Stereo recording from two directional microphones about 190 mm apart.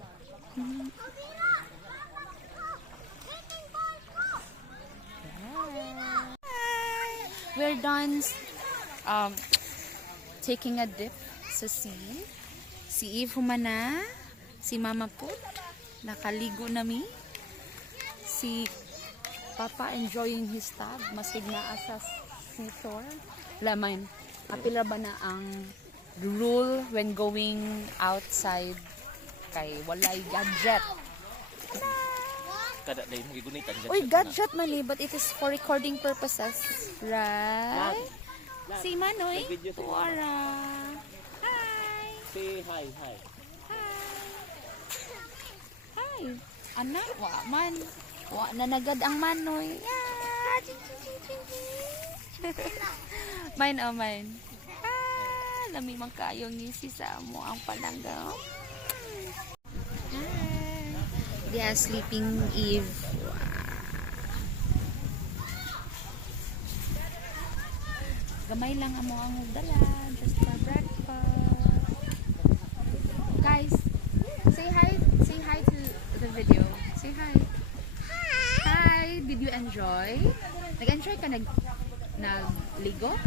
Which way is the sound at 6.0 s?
25° right (ahead or behind).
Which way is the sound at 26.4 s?
10° left (ahead or behind).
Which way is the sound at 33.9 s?
15° left (ahead or behind).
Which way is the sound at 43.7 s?
40° left (ahead or behind).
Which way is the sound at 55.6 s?
10° left (ahead or behind).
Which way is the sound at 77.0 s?
60° left (ahead or behind).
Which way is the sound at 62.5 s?
10° right (ahead or behind).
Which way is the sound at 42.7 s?
35° left (ahead or behind).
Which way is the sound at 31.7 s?
15° left (ahead or behind).